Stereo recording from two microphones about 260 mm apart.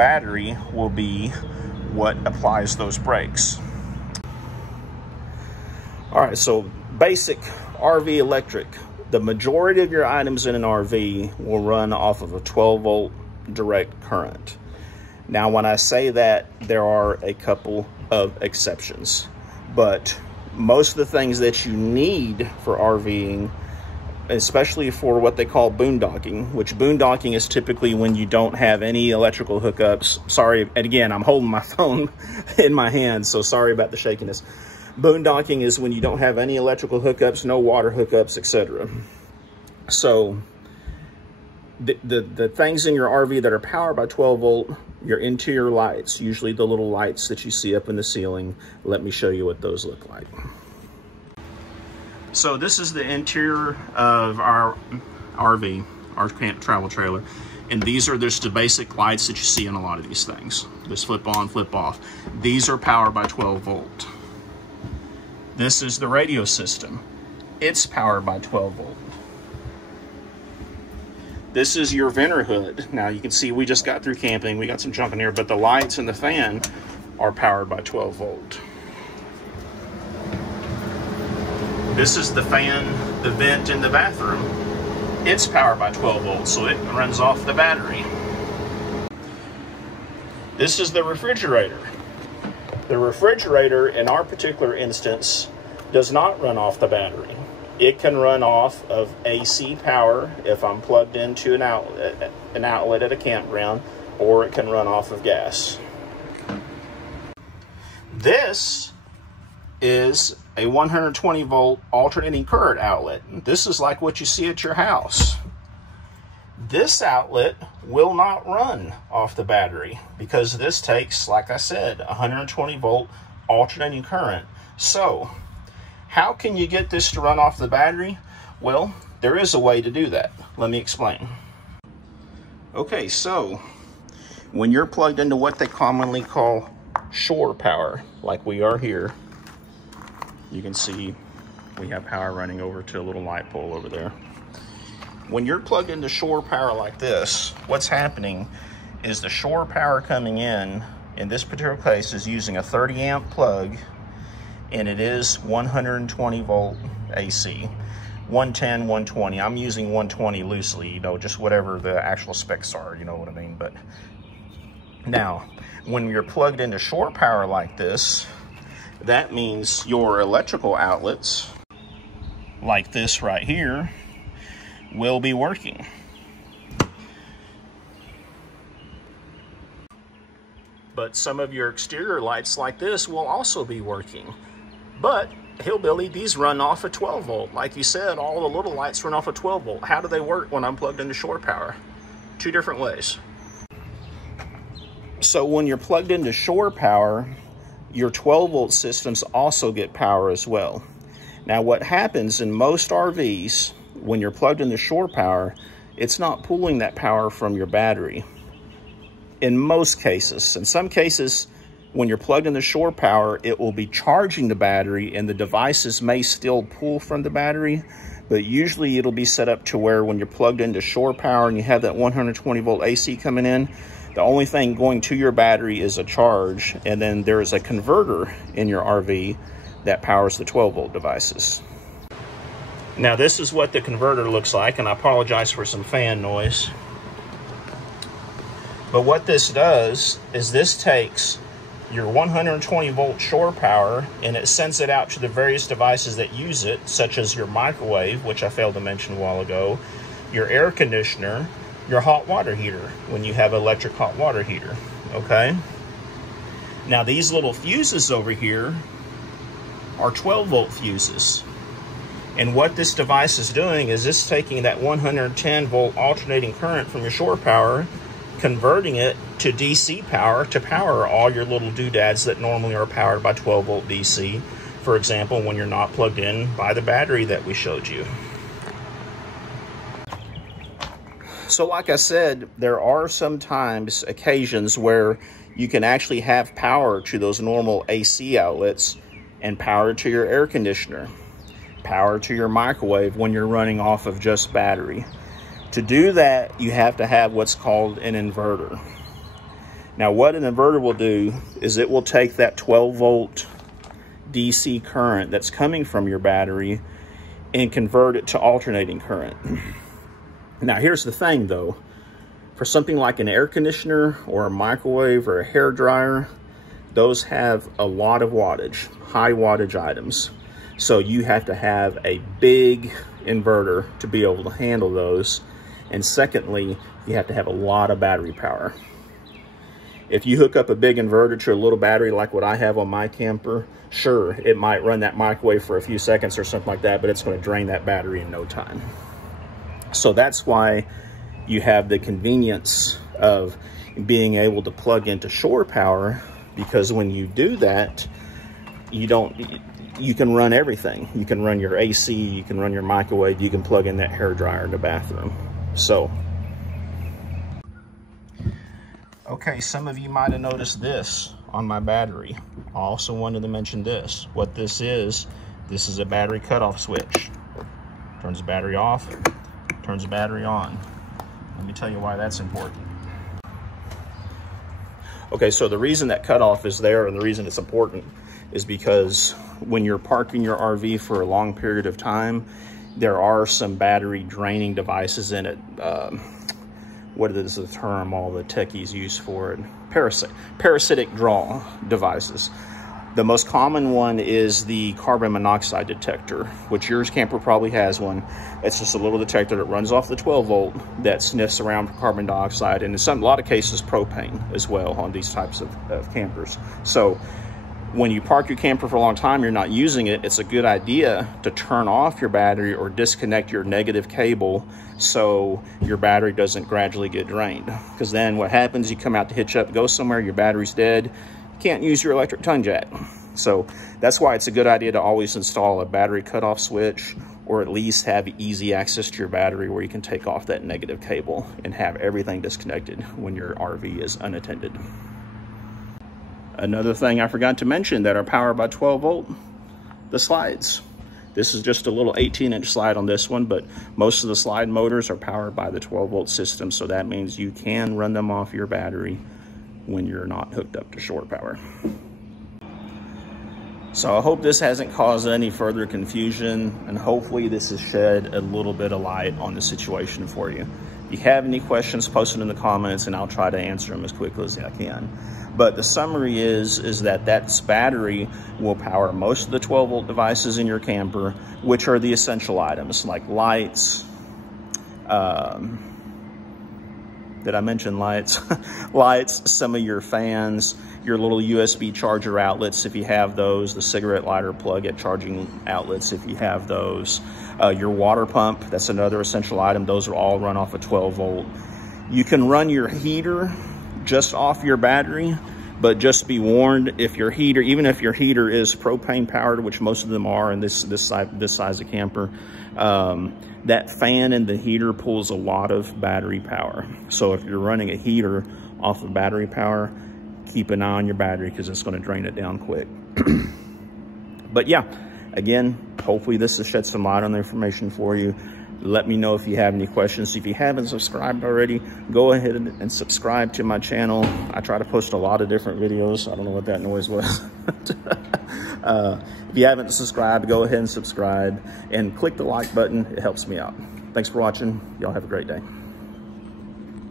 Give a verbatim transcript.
battery will be what applies those brakes. All right, so basic R V electric. The majority of your items in an R V will run off of a twelve volt direct current. Now, when I say that, there are a couple of exceptions, but most of the things that you need for RVing, especially for what they call boondocking, which boondocking is typically when you don't have any electrical hookups. Sorry, and again, I'm holding my phone in my hand, so sorry about the shakiness. Boondocking is when you don't have any electrical hookups, no water hookups, et cetera. So the, the, the things in your R V that are powered by twelve volt, your interior lights, usually the little lights that you see up in the ceiling. Let me show you what those look like. So this is the interior of our R V, our travel trailer. And these are just the basic lights that you see in a lot of these things. This flip on, flip off. These are powered by twelve volt. This is the radio system. It's powered by twelve volt. This is your venter hood. Now you can see we just got through camping. We got some junk in here, but the lights and the fan are powered by twelve volt. This is the fan, the vent in the bathroom. It's powered by twelve volt, so it runs off the battery. This is the refrigerator. The refrigerator, in our particular instance, does not run off the battery. It can run off of A C power if I'm plugged into an outlet, an outlet at a campground, or it can run off of gas. This is a one hundred twenty volt alternating current outlet. This is like what you see at your house. This outlet will not run off the battery because this takes, like I said, one hundred twenty volt alternating current. So how can you get this to run off the battery? Well, there is a way to do that. Let me explain. Okay, so when you're plugged into what they commonly call shore power, like we are here, you can see we have power running over to a little light pole over there. When you're plugged into shore power like this, what's happening is the shore power coming in, in this particular case, is using a thirty amp plug, and it is one hundred twenty volt A C. one ten, one twenty. I'm using one twenty loosely, you know, just whatever the actual specs are, you know what I mean? But now, when you're plugged into shore power like this, that means your electrical outlets, like this right here, will be working. But some of your exterior lights like this will also be working. But Hillbilly, these run off of twelve volt. Like you said, all the little lights run off of twelve volt. How do they work when I'm plugged into shore power? Two different ways. So when you're plugged into shore power, your twelve volt systems also get power as well. Now what happens in most R Vs, when you're plugged into shore power, it's not pulling that power from your battery. In most cases, in some cases, when you're plugged into shore power, it will be charging the battery and the devices may still pull from the battery, but usually it'll be set up to where when you're plugged into shore power and you have that one hundred twenty volt A C coming in, the only thing going to your battery is a charge, and then there is a converter in your R V that powers the twelve volt devices. Now this is what the converter looks like, and I apologize for some fan noise. But what this does is this takes your one hundred twenty volt shore power and it sends it out to the various devices that use it, such as your microwave, which I failed to mention a while ago, your air conditioner, your hot water heater, when you have an electric hot water heater, okay? Now these little fuses over here are twelve volt fuses. And what this device is doing is it's taking that one hundred ten volt alternating current from your shore power, converting it to D C power to power all your little doodads that normally are powered by twelve volt D C. For example, when you're not plugged in by the battery that we showed you. So like I said, there are sometimes occasions where you can actually have power to those normal A C outlets and power to your air conditioner, power to your microwave when you're running off of just battery. To do that, you have to have what's called an inverter. Now, what an inverter will do is it will take that twelve volt D C current that's coming from your battery and convert it to alternating current. Now, here's the thing though, for something like an air conditioner or a microwave or a hair dryer, those have a lot of wattage, high wattage items. So you have to have a big inverter to be able to handle those. And secondly, you have to have a lot of battery power. If you hook up a big inverter to a little battery like what I have on my camper, sure, it might run that microwave for a few seconds or something like that, but it's going to drain that battery in no time. So that's why you have the convenience of being able to plug into shore power, because when you do that, you don't, you can run everything. You can run your A C, you can run your microwave, you can plug in that hair dryer in the bathroom. So, okay, some of you might have noticed this on my battery. I also wanted to mention this. What this is, this is a battery cutoff switch. Turns the battery off, turns the battery on. Let me tell you why that's important. Okay, so the reason that cutoff is there and the reason it's important is because when you're parking your R V for a long period of time, there are some battery draining devices in it. Um, what is the term all the techies use for it? Parasit parasitic draw devices. The most common one is the carbon monoxide detector, which yours camper probably has one. It's just a little detector that runs off the twelve volt that sniffs around for carbon dioxide, and in some, a lot of cases propane as well on these types of, of campers. So when you park your camper for a long time, you're not using it, it's a good idea to turn off your battery or disconnect your negative cable so your battery doesn't gradually get drained. Because then what happens, you come out to hitch up, go somewhere, your battery's dead, you can't use your electric ton jack. So that's why it's a good idea to always install a battery cutoff switch, or at least have easy access to your battery where you can take off that negative cable and have everything disconnected when your R V is unattended. Another thing I forgot to mention that are powered by twelve volt, the slides. This is just a little eighteen inch slide on this one, but most of the slide motors are powered by the twelve volt system. So that means you can run them off your battery when you're not hooked up to shore power. So I hope this hasn't caused any further confusion, and hopefully this has shed a little bit of light on the situation for you. If you have any questions, post it in the comments and I'll try to answer them as quickly as I can. But the summary is, is that that battery will power most of the twelve volt devices in your camper, which are the essential items like lights. Um, did I mention lights? Lights, some of your fans, your little U S B charger outlets if you have those, the cigarette lighter plug at charging outlets if you have those, uh, your water pump, that's another essential item. Those are all run off of twelve volt. You can run your heater just off your battery, but just be warned, if your heater, even if your heater is propane powered, which most of them are in this this size, this size of camper, um, that fan in the heater pulls a lot of battery power. So if you're running a heater off of battery power, keep an eye on your battery because it's going to drain it down quick. But yeah, again, hopefully this has shed some light on the information for you. Let me know if you have any questions. If you haven't subscribed already, go ahead and subscribe to my channel. I try to post a lot of different videos. I don't know what that noise was. uh, if you haven't subscribed, go ahead and subscribe and click the like button. It helps me out. Thanks for watching. Y'all have a great day.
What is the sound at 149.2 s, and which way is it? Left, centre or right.
Speech, centre.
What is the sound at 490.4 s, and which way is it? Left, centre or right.
Speech, centre.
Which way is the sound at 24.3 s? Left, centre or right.
Centre.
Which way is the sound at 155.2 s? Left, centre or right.
Centre.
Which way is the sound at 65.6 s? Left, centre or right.
Centre.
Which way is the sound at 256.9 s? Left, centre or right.
Centre.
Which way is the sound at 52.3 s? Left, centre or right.
Centre.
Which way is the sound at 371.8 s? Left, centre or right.
Centre.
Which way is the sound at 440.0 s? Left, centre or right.
Centre.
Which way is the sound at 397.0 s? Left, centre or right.
Centre.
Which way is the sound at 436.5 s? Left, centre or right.
Centre.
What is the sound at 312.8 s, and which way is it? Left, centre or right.
Speech, centre.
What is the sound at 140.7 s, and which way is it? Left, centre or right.
Speech, centre.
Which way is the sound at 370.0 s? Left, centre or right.
Centre.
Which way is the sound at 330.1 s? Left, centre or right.
Centre.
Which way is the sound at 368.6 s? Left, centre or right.
Right.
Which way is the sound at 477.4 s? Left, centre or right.
Centre.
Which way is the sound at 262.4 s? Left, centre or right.
Centre.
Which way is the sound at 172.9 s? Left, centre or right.
Centre.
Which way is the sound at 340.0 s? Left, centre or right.
Centre.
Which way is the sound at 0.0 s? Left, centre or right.
Centre.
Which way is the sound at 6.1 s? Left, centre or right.
Centre.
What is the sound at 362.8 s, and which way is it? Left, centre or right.
Speech, centre.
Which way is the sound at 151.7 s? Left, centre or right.
Centre.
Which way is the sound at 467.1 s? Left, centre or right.
Centre.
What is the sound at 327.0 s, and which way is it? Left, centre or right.
Speech, centre.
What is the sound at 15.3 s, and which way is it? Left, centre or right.
Speech, centre.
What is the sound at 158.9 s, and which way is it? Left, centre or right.
Speech, centre.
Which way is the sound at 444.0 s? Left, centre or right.
Centre.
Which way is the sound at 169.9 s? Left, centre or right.
Centre.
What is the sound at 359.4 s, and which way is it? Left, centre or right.
Speech, centre.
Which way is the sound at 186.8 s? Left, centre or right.
Centre.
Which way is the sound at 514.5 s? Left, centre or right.
Centre.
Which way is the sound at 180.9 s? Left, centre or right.
Centre.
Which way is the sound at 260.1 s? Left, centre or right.
Centre.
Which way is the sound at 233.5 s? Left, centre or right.
Centre.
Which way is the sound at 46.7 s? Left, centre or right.
Centre.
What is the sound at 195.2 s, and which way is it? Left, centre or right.
Speech, centre.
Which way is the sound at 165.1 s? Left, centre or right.
Centre.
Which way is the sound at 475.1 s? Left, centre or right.
Centre.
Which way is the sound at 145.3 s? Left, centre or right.
Centre.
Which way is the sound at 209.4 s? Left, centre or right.
Centre.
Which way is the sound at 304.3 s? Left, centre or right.
Centre.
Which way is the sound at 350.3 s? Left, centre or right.
Centre.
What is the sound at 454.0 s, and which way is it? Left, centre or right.
Speech, centre.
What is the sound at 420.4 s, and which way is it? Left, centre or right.
Speech, centre.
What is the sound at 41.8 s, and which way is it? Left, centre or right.
Speech, centre.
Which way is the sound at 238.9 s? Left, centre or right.
Centre.